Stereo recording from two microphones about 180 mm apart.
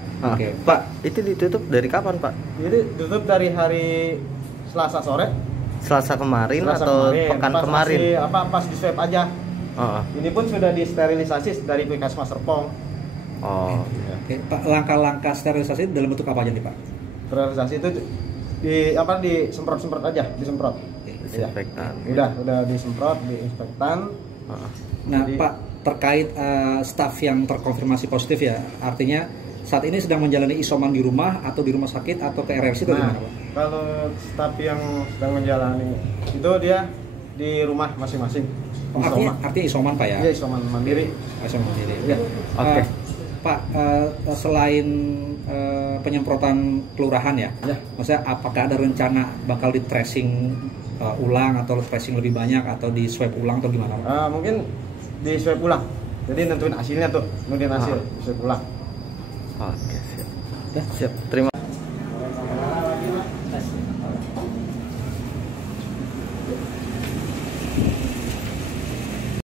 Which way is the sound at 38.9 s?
55° right (ahead or behind).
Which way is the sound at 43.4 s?
55° right (ahead or behind).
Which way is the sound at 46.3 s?
55° right (ahead or behind).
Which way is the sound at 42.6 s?
5° right (ahead or behind).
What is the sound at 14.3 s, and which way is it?
Speech, 55° right (ahead or behind).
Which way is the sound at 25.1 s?
55° right (ahead or behind).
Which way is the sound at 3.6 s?
30° right (ahead or behind).